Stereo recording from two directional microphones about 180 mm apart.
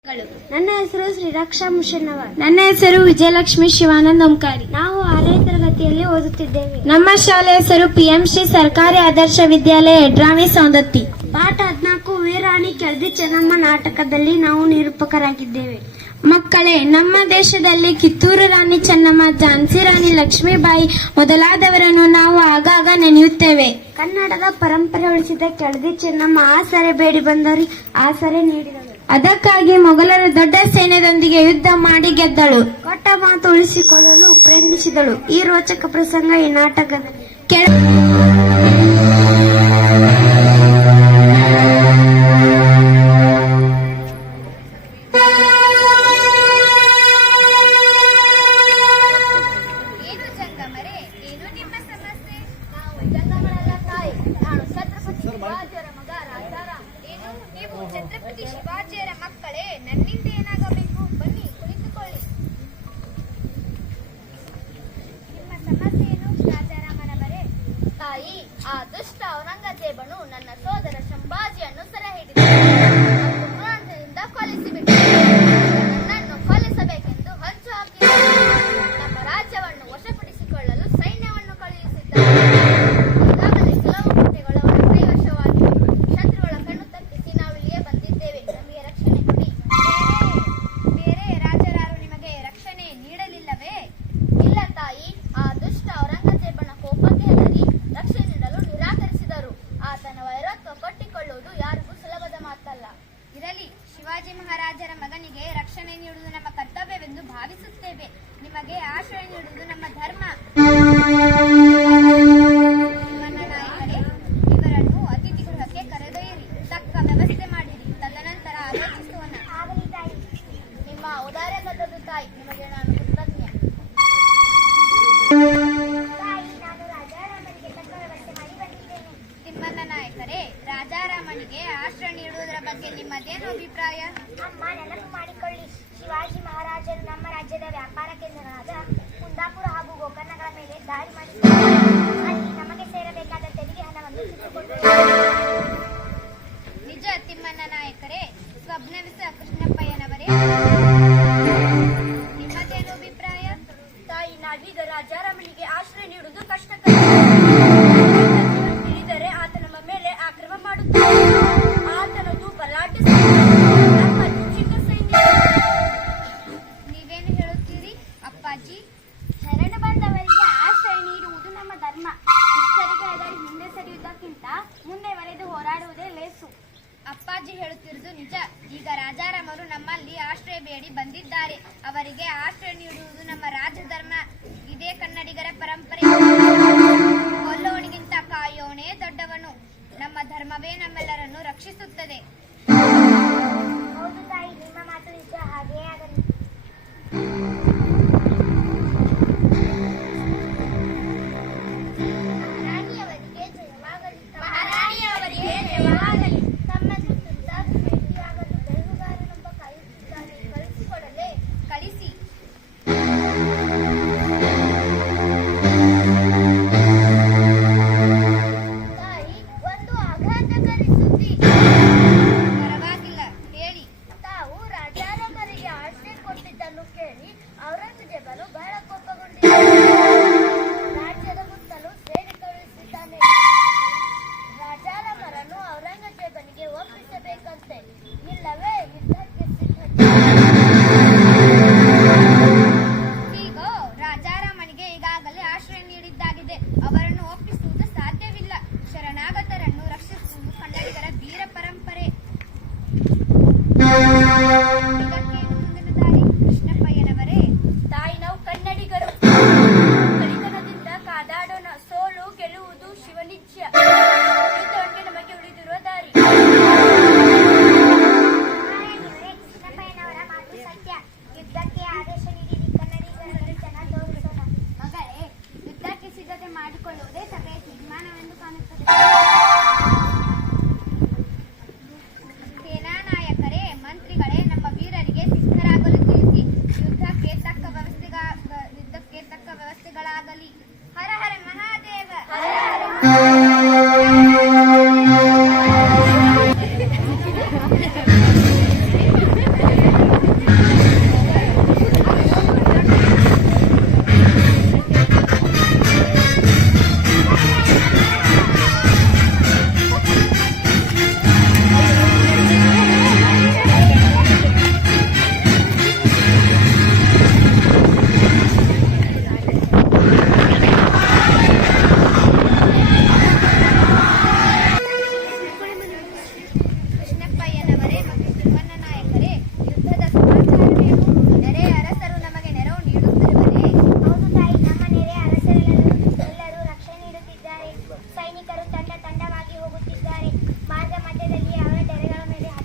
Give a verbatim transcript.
ನನ್ನ ಹೆಸರು ಶ್ರೀರಕ್ಷಾ ಮುಷನ್ನವರ್. ನನ್ನ ಹೆಸರು ವಿಜಯಲಕ್ಷ್ಮಿ ಶಿವಾನಂದ್ ಓಂಕಾರಿ. ನಾವು ಆರನೇ ತರಗತಿಯಲ್ಲಿ ಓದುತ್ತಿದ್ದೇವೆ. ನಮ್ಮ ಶಾಲೆ ಹೆಸರು ಪಿಎಂ ಶ್ರೀ ಸರ್ಕಾರಿ ಆದರ್ಶ ವಿದ್ಯಾಲಯ ಎಡ್ರಾಮಿ ಸೌದತ್ತಿ. ಪಾಠ ಹದಿನಾಲ್ಕು ವೀರಾಣಿ ಕೆಳದಿ ಚೆನ್ನಮ್ಮ ನಾಟಕದಲ್ಲಿ ನಾವು ನಿರೂಪಕರಾಗಿದ್ದೇವೆ. ಮಕ್ಕಳೇ, ನಮ್ಮ ದೇಶದಲ್ಲಿ ಕಿತ್ತೂರು ರಾಣಿ ಚೆನ್ನಮ್ಮ, ಝಾನ್ಸಿ ರಾಣಿ ಲಕ್ಷ್ಮೀಬಾಯಿ ಮೊದಲಾದವರನ್ನು ನಾವು ಆಗಾಗ ನೆನೆಯುತ್ತೇವೆ. ಕನ್ನಡದ ಪರಂಪರೆ ಉಳಿಸಿದ ಕೆಳದಿ ಚೆನ್ನಮ್ಮ ಆಸರೆ ಬೇಡಿ ಬಂದವರಿಗೆ ಆಸರೆ ನೀಡಿದಳು. ಅದಕ್ಕಾಗಿ ಮೊಘಲರ ದೊಡ್ಡ ಸೈನ್ಯದೊಂದಿಗೆ ಯುದ್ಧ ಮಾಡಿ ಗೆದ್ದಳು. ಕೊಟ್ಟ ಮಾತು ಉಳಿಸಿಕೊಳ್ಳಲು ಪ್ರಯತ್ನಿಸಿದಳು. ಈ ರೋಚಕ ಪ್ರಸಂಗ ಈ ನಾಟಕದಲ್ಲಿ ಛತ್ರಪತಿ ಶಿವಾಜಿಯರ ಮಕ್ಕಳೇ, ನನ್ನಿಂದ ಏನಾಗಬೇಕು? ಬನ್ನಿ ಕುಳಿತುಕೊಳ್ಳಿ. ನಿಮ್ಮ ಸಮಸ್ಯೆ ಏನು ರಾಜಾರಾಮನವರೇ? ತಾಯಿ, ಆ ದುಷ್ಟ ಔರಂಗಜೇಬನು ನನ್ನ ಸೋದರ ಸಂಭಾಜಿಯನ್ನು ಸೆರೆ ಹಿಡಿದ ಕ್ರೂರದಿಂದ ಕೊಲ್ಲಿಸಿಬಿಟ್ಟು ನನ್ನನ್ನು ಕೊಲ್ಲಿಸಬೇಕೆಂದು ಹೊಂಚು ಹಾಕಿದ್ದಾರೆ. ನಮ್ಮ ರಾಜ್ಯವನ್ನು ವಶಪಡಿಸಿಕೊಳ್ಳಲು ಸೈನ್ಯವನ್ನು ಕಳುಹಿಸಿದ್ದಾರೆ. ಈಗಾಗಲೇ ಕೆಲವು ಕೋಟೆಗಳವರ ಕೈವಶವಾಗಿವೆ. ಶತ್ರುಗಳ ಕಣ್ಣು ತಪ್ಪಿಸಿ ನಾವಿಲ್ಲಿಯೇ ಬಂದಿದ್ದೇವೆ. ನಮಗೆ ರಕ್ಷಣೆ ಕೊಡಿ. ಬೇರೆ ರಾಜರಾರು ನಿಮಗೆ ರಕ್ಷಣೆ ನೀಡಲಿಲ್ಲವೇ? ಇಲ್ಲ ತಾಯಿ, ಆ ದುಷ್ಟ ಔರಂಗಜೇಬನ ಕೋಪಕ್ಕೆ ಹೆದರಿ ರಕ್ಷಣೆ ನೀಡಲು ನಿರಾಕರಿಸಿದರು. ಆತನ ವೈರತ್ವ ಕಟ್ಟಿಕೊಳ್ಳುವುದು ಯಾರಿಗೂ ಸುಲಭದ ಮಾತಲ್ಲ. ಇರಲಿ, ಶಿವಾಜಿ ಮಹಾರಾಜರ ಮಗನಿಗೆ ರಕ್ಷಣೆ ನೀಡುವುದು ನಮ್ಮ ಕರ್ತವ್ಯವೆಂದು ಭಾವಿಸುತ್ತೇವೆ. ನಿಮಗೆ ಆಶ್ರಯ ನೀಡುವುದು ನಮ್ಮ ಧರ್ಮ. ನಾಯಕರೇ, ಇವರನ್ನು ಅತಿಥಿ ಗೃಹಕ್ಕೆ ಕರೆದೊಯ್ಯಿರಿ. ತಕ್ಕ ವ್ಯವಸ್ಥೆ ಮಾಡಿರಿ. ತದನಂತರ ಆಲೋಚಿಸೋಣ. ಆಗಲಿ ತಾಯಿ. ನಿಮ್ಮ ಉದಾರ ಮತದ ತಾಯಿ, ನಿಮಗೆ ನಾನು ಕೃತಜ್ಞ. ತಾಯಿ, ನಾನು ರಾಜಾರಾಮನಿಗೆ ತಕ್ಕ ವ್ಯವಸ್ಥೆ ಮಾಡಿ ಬಂದಿದ್ದೇನೆ. ತಿಮ್ಮಣ್ಣ ನಾಯಕರೇ, ರಾಜಾರಾಮನಿಗೆ ಆಶ್ರಯ ನೀಡುವುದರ ಬಗ್ಗೆ ನಿಮ್ಮದೇನು ಅಭಿಪ್ರಾಯ? ಅಮ್ಮ, ನೆನಪು ಮಾಡಿಕೊಳ್ಳಿ. ಶಿವಾಜಿ ಮಹಾರಾಜರು ನಮ್ಮ ರಾಜ್ಯದ ವ್ಯಾಪಾರ ಕೇಂದ್ರಗಳಾದ ಕುಂದಾಪುರ ಹಾಗೂ ಗೋಕರ್ಣಗಳ ಮೇಲೆ ದಾಳಿ ಮಾಡಿದ್ದಾರೆ. ಅಲ್ಲಿ ನಮಗೆ ಸೇರಬೇಕಾದ ತೆರಿಗೆ ಹಣವನ್ನು ಕಿತ್ತುಕೊಂಡು. ನಿಜ ತಿಮ್ಮಣ್ಣ ನಾಯಕರೇ. ಸ್ವಪ್ನವಿಸ ಕೃಷ್ಣಪ್ಪಯ್ಯನವರೇ, ನಿಮ್ಮದೇನು ಅಭಿಪ್ರಾಯ? ತಾಯಿ, ನಾವೀಗ ರಾಜಾರಾಮನಿಗೆ ಆಶ್ರಯ ನೀಡುವುದು ಕಷ್ಟಕರ. ತಿಳಿದರೆ ಆತ ನಮ್ಮ ಮೇಲೆ ಆಕ್ರಮಣ ಮಾಡುತ್ತಾರೆ. ಆತನದು ಬಲಾಢ್ಯ ನಮ್ಮ ಚಿಕ್ಕ ಸೈನ್ಯ. ನೀವೇನು ಹೇಳುತ್ತೀರಿ ಅಪ್ಪಾಜಿ? ಶರಣ ಬಂದವರಿಗೆ ಆಶ್ರಯ ನೀಡುವುದು ನಮ್ಮ ಧರ್ಮ. ದುಷ್ಟರಿಗೆ ಹೆದರಿ ಹಿಂದೆ ಸರಿಯುವುದಕ್ಕಿಂತ ಮುಂದೆ ಬರೆದು ಹೋರಾಡುವುದೇ ಲೇಸು. ಅಪ್ಪಾಜಿ ಹೇಳುತ್ತಿರುವುದು ನಿಜ. ಈಗ ರಾಜಾರಾಮರು ನಮ್ಮಲ್ಲಿ ಆಶ್ರಯ ಬೇಡಿ ಬಂದಿದ್ದಾರೆ. ಅವರಿಗೆ ಆಶ್ರಯ ನೀಡುವುದು ನಮ್ಮ ರಾಜಧರ್ಮ. ಇದೇ ಕನ್ನಡಿಗರ ಪರಂಪರೆ. ಕೊಲ್ಲೋಣಿಗಿಂತ ಕಾಯೋಣೇ ದೊಡ್ಡವನು. ನಮ್ಮ ಧರ್ಮವೇ ನಮ್ಮೆಲ್ಲರನ್ನು ರಕ್ಷಿಸುತ್ತದೆ. ಹೌದು ತಾಯಿ, ನಿಮ್ಮ ಮಾತು ನಿಜ. ಹಾಗೇ ಆಗಲಿ.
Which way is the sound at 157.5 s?
20° right (ahead or behind).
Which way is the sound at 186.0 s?
25° right (ahead or behind).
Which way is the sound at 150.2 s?
20° right (ahead or behind).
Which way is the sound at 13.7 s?
20° right (ahead or behind).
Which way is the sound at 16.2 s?
30° right (ahead or behind).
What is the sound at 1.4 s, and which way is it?
Music, 30° right (ahead or behind).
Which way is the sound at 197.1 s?
20° right (ahead or behind).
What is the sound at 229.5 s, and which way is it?
Music, 45° right (ahead or behind).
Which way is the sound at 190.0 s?
Centre (ahead or behind).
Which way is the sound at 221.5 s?
40° right (ahead or behind).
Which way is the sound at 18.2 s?
30° right (ahead or behind).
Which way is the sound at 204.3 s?
10° left (ahead or behind).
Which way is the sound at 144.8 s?
20° right (ahead or behind).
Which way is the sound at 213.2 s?
25° right (ahead or behind).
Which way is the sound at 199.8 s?
30° right (ahead or behind).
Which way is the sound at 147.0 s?
Centre (ahead or behind).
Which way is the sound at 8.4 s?
30° right (ahead or behind).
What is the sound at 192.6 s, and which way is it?
Music, 20° right (ahead or behind).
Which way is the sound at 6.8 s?
Centre (ahead or behind).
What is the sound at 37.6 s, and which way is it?
Music, 30° right (ahead or behind).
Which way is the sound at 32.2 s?
30° right (ahead or behind).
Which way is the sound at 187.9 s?
Centre (ahead or behind).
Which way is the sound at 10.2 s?
30° right (ahead or behind).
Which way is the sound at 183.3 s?
Centre (ahead or behind).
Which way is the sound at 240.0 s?
45° right (ahead or behind).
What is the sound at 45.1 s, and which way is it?
Music, 25° right (ahead or behind).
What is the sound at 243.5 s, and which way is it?
Child singing, 10° right (ahead or behind).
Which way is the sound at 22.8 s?
30° right (ahead or behind).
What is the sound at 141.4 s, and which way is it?
Music, 25° right (ahead or behind).